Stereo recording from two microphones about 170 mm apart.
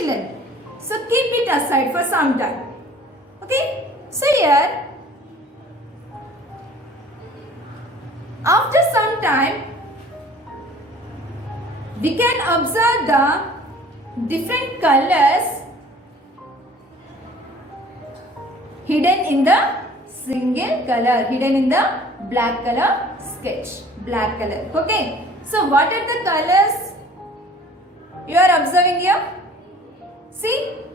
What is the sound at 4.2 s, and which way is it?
A woman's voice, 15° right (ahead or behind).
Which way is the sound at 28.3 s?
15° right (ahead or behind).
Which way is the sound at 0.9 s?
15° right (ahead or behind).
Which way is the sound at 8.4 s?
15° right (ahead or behind).